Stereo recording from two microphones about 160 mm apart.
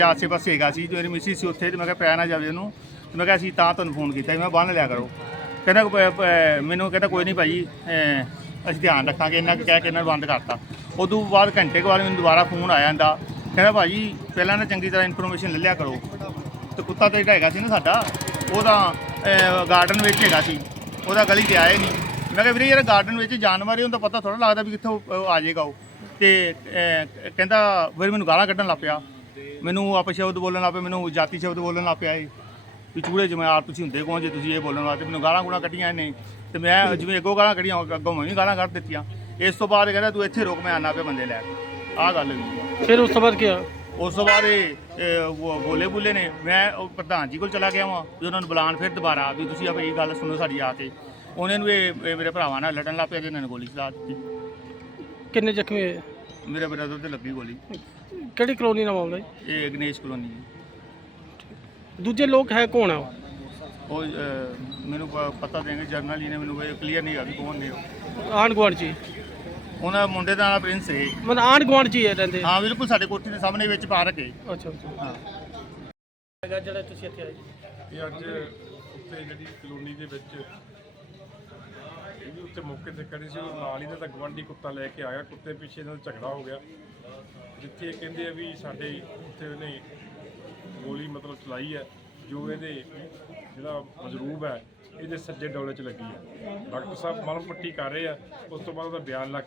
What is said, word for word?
ਆਸੇ ਪਾਸੇ ਹੈਗਾ ਸੀ, ਮੇਰੀ ਮਿਸੀ ਸੀ ਉੱਥੇ, ਤੇ ਮੈਂ ਕਿਹਾ ਪੈ ਨਾ ਜਾਵੇ ਉਹਨੂੰ, ਤੇ ਮੈਂ ਕਿਹਾ ਅਸੀਂ ਤਾਂ ਤੁਹਾਨੂੰ ਫੋਨ ਕੀਤਾ, ਮੈਂ ਬੰਨ੍ਹ ਲਿਆ ਕਰੋ। ਕਹਿੰਦਾ ਮੈਨੂੰ ਕਹਿੰਦਾ ਕੋਈ ਨਹੀਂ ਭਾਈ ਅਸੀਂ ਧਿਆਨ ਰੱਖਾਂਗੇ, ਇੰਨਾ ਕੁ ਕਹਿ ਕੇ ਇਹਨਾਂ ਨੂੰ ਬੰਦ ਕਰਤਾ। ਉਦੋਂ ਬਾਅਦ ਘੰਟੇ ਕੁ ਬਾਅਦ ਮੈਨੂੰ ਦੁਬਾਰਾ ਫੋਨ ਆਇਆ ਇਹਦਾ, ਕਹਿੰਦਾ ਭਾਜੀ ਪਹਿਲਾਂ ਨਾ ਚੰਗੀ ਤਰ੍ਹਾਂ ਇਨਫੋਰਮੇਸ਼ਨ ਲੈ ਲਿਆ ਕਰੋ। ਅਤੇ ਕੁੱਤਾ ਤਾਂ ਜਿਹੜਾ ਹੈਗਾ ਸੀ ਨਾ ਸਾਡਾ, ਉਹਦਾ ਗਾਰਡਨ ਵਿੱਚ ਹੈਗਾ ਸੀ, ਉਹਦਾ ਗਲੀ 'ਤੇ ਆਏ ਨਹੀਂ। ਮੈਂ ਕਿਹਾ ਵੀਰੇ ਯਾਰ ਗਾਰਡਨ ਵਿੱਚ ਜਾਨਵਰ ਹੈ, ਉਹਦਾ ਪਤਾ ਥੋੜ੍ਹਾ ਲੱਗਦਾ ਵੀ ਕਿੱਥੋਂ ਆ ਜਾਏਗਾ ਉਹ। ਅਤੇ ਕਹਿੰਦਾ ਫਿਰ ਮੈਨੂੰ ਗਾਲਾਂ ਕੱਢਣ ਲੱਗ ਪਿਆ, ਮੈਨੂੰ ਅਪਸ਼ਬਦ ਬੋਲਣ ਲੱਗ ਪਿਆ, ਮੈਨੂੰ ਜਾਤੀ ਸ਼ਬਦ ਬੋਲਣ ਲੱਗ ਪਿਆ ਇਹ ਵੀ ਚੂੜੇ ਜਿਵੇਂ ਤੁਸੀਂ ਹੁੰਦੇ ਕੌਣ ਜੇ ਤੁਸੀਂ ਇਹ ਬੋਲਣ ਵਾਸਤੇ। ਮੈਨੂੰ ਗਾਲਾਂ ਗੂਲਾਂ ਕੱਢੀਆਂ ਇਹਨੇ, ਅਤੇ ਮੈਂ ਜਿਵੇਂ ਅੱਗੋਂ ਗਾਲਾਂ ਕੱਢੀਆਂ ਅੱਗੋਂ ਮੈਂ ਵੀ ਗਾਲਾਂ ਕੱਢ ਦਿੱਤੀਆਂ। ਇਸ ਤੋਂ ਬਾਅਦ ਕਹਿੰਦਾ ਤੂੰ ਇੱਥੇ ਰੁਕ, ਮੈਂ ਆਉਣਾ ਪਿਆ ਬੰਦੇ ਲੈ ਕੇ। ਆਹ ਗੱਲ ਹੋਈ। ਫਿਰ ਉਸ ਤੋਂ ਬਾਅਦ ਕੀ ਹੋਇਆ? ਉਸ ਤੋਂ ਬਾਅਦ ਇਹ ਬੋਲੇ ਬੋਲੇ ਨੇ, ਮੈਂ ਉਹ ਪ੍ਰਧਾਨ ਜੀ ਕੋਲ ਚਲਾ ਗਿਆ ਵਾਂ ਵੀ ਉਹਨਾਂ ਨੂੰ ਬੁਲਾਉਣ ਫਿਰ ਦੁਬਾਰਾ ਵੀ ਤੁਸੀਂ ਇਹ ਗੱਲ ਸੁਣੋ ਸਾਡੀ ਆ ਕੇ। ਉਹਨਾਂ ਨੂੰ ਇਹ ਮੇਰੇ ਭਰਾਵਾਂ ਨਾਲ ਲੜਨ ਲੱਗ ਪਿਆ, ਇਹਨਾਂ ਨੇ ਗੋਲੀ ਚਲਾ ਦਿੱਤੀ। ਕਿੰਨੇ ਜ਼ਖਮੀ ਹੋਏ? ਮੇਰੇ ਬ੍ਰਦਰ ਤੇ ਲੱਗੀ ਗੋਲੀ। ਕਿਹੜੀ ਕਲੋਨੀ ਦਾ ਮਾਮਲਾ? ਇਹ ਗਣੇਸ਼ ਕਲੋਨੀ। ਦੂਜੇ ਲੋਕ ਹੈ ਕੌਣ ਆ ਉਹ? ਮੈਨੂੰ ਪਤਾ ਦੇਂਗੇ ਜਰਨਲ ਜੀ ਨੇ, ਮੈਨੂੰ ਕਲੀਅਰ ਨਹੀਂ ਆ ਵੀ ਕੌਣ ਨੇ ਉਹ। ਆਂਢ ਗੁਆਂਢ ਜੀ ਉਹਨਾਂ ਮੁੰਡੇ ਦਾ ਨਾਮ ਪ੍ਰਿੰਸ ਹੈ। ਮਤਲਬ ਆਂਢ ਗੁਆਂਢ ਜੀ ਹੈ ਰਹਿੰਦੇ? ਹਾਂ ਬਿਲਕੁਲ, ਸਾਡੇ ਕੋਠੀ ਦੇ ਸਾਹਮਣੇ ਵਿੱਚ ਪਾ ਰੱਖੇ। ਅੱਛਾ ਅੱਛਾ। ਹਾਂ ਜਿਹੜਾ ਤੁਸੀਂ ਇੱਥੇ ਆਏ ਇਹ ਅੱਜ ਉੱਥੇ ਜਿਹੜੀ ਕਲੋਨੀ ਦੇ ਵਿੱਚ ਇਹ ਵੀ ਉੱਥੇ ਮੌਕੇ 'ਤੇ ਖੜੇ ਸੀ, ਉਹ ਨਾਲ ਹੀ ਦਾ ਗਵਾਂਢੀ ਕੁੱਤਾ ਲੈ ਕੇ ਆਇਆ। ਕੁੱਤੇ ਪਿੱਛੇ ਨਾਲ ਝਗੜਾ ਹੋ ਗਿਆ, ਜਿੱਥੇ ਇਹ ਕਹਿੰਦੇ ਆ ਵੀ ਸਾਡੇ ਉੱਥੇ ਉਹਨੇ ਗੋਲੀ ਮਤਲਬ ਚਲਾਈ ਹੈ, ਜੋ ਇਹਦੇ ਜਿਹੜਾ ਮਜਰੂਬ ਹੈ ਇਹਦੇ ਸੱਜੇ ਡੋਲੇ 'ਚ ਲੱਗੀ ਹੈ। ਡਾਕਟਰ ਸਾਹਿਬ ਮਲਮ ਪੱਟੀ ਕਰ ਰਹੇ ਆ, ਉਸ ਤੋਂ ਬਾਅਦ ਉਹਦਾ ਬਿਆਨ ਲੱਗ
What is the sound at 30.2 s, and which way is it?
Speech, 10° left (ahead or behind).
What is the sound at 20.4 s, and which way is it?
Vehicle, 50° right (ahead or behind).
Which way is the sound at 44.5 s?
45° left (ahead or behind).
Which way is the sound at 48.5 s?
40° left (ahead or behind).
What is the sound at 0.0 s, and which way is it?
Speech, 45° left (ahead or behind).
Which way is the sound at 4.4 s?
50° left (ahead or behind).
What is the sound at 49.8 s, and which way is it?
A man's voice, 40° left (ahead or behind).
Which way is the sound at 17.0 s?
65° left (ahead or behind).